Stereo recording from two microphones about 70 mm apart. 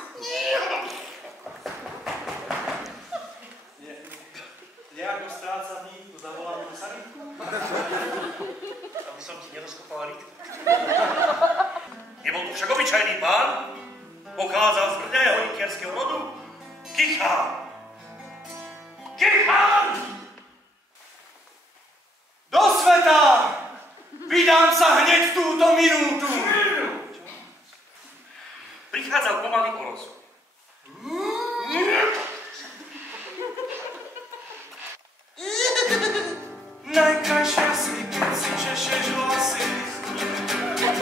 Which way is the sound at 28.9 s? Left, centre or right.
Centre.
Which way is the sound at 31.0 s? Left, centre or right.
Centre.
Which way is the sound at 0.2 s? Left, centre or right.
Centre.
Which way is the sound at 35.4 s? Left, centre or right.
Centre.